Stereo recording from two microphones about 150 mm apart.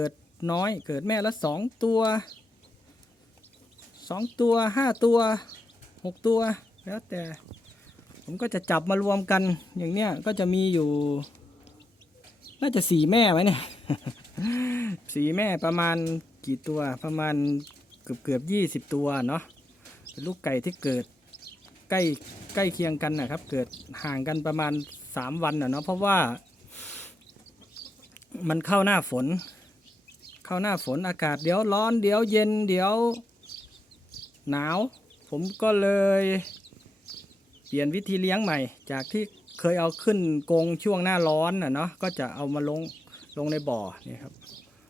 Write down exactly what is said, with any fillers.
เกิดน้อยเกิดแม่ละสองตัวสองตัวห้าตัวหกตัวแล้วแต่ผมก็จะจับมารวมกันอย่างเนี้ยก็จะมีอยู่น่าจะสี่แม่ไหมเนี่ย สี่แม่ประมาณกี่ตัวประมาณเกือบเกือบยี่สิบตัวเนาะเป็นลูกไก่ที่เกิดใกล้ใกล้เคียงกันนะครับเกิดห่างกันประมาณสามวันเนาะเพราะว่ามันเข้าหน้าฝนเข้าหน้าฝนอากาศเดี๋ยวร้อนเดี๋ยวเย็นเดี๋ยวหนาวผมก็เลยเปลี่ยนวิธีเลี้ยงใหม่จากที่เคยเอาขึ้นกรงช่วงหน้าร้อนน่ะเนาะก็จะเอามาลงลงในบ่อนี่ครับ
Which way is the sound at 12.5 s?
35° left (ahead or behind).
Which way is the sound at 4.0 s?
25° left (ahead or behind).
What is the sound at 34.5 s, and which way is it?
Speech, 20° left (ahead or behind).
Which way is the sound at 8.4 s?
15° left (ahead or behind).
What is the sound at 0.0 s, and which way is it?
Speech, 25° left (ahead or behind).